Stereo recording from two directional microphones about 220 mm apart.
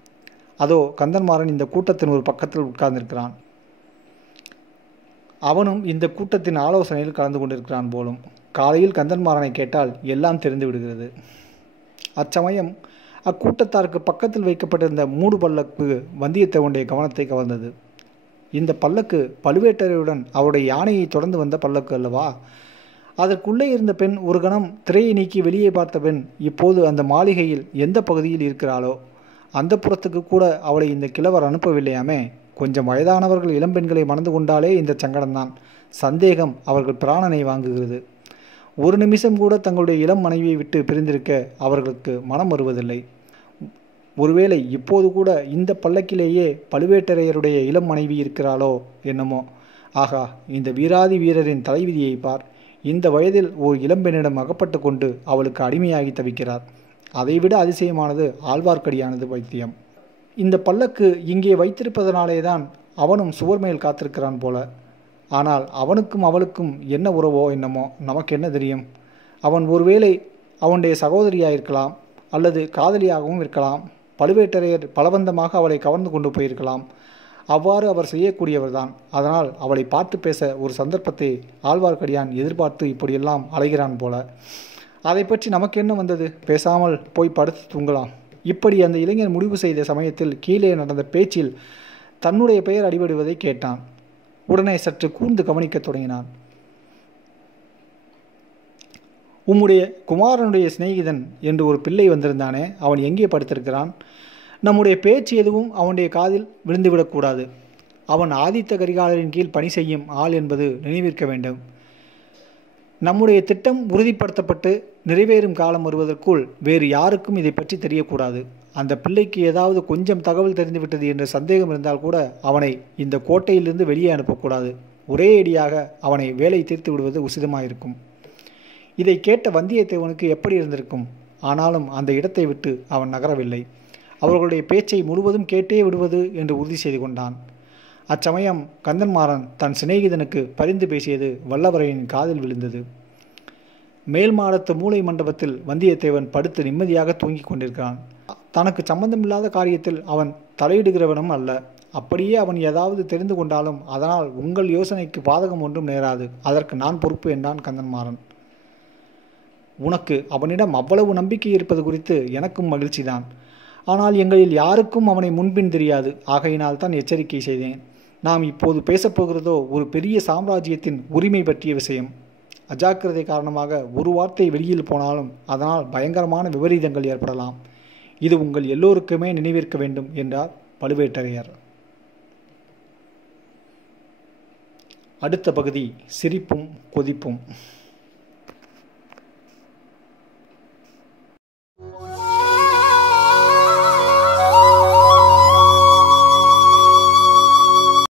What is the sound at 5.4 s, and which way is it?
A man's voice, 25° right (ahead or behind).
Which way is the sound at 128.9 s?
30° right (ahead or behind).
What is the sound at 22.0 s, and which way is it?
A man's voice, 30° right (ahead or behind).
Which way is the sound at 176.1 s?
30° right (ahead or behind).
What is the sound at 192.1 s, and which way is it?
Music, 25° left (ahead or behind).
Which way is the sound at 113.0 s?
35° right (ahead or behind).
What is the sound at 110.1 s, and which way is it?
Speech, 35° right (ahead or behind).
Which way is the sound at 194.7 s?
25° right (ahead or behind).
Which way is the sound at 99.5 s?
30° right (ahead or behind).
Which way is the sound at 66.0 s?
30° right (ahead or behind).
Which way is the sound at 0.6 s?
30° right (ahead or behind).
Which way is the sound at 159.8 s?
30° right (ahead or behind).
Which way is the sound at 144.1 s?
30° right (ahead or behind).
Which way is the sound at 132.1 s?
35° right (ahead or behind).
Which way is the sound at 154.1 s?
30° right (ahead or behind).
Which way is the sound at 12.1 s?
30° right (ahead or behind).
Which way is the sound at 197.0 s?
25° right (ahead or behind).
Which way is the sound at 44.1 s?
30° right (ahead or behind).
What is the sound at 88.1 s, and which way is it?
A man's voice, 30° right (ahead or behind).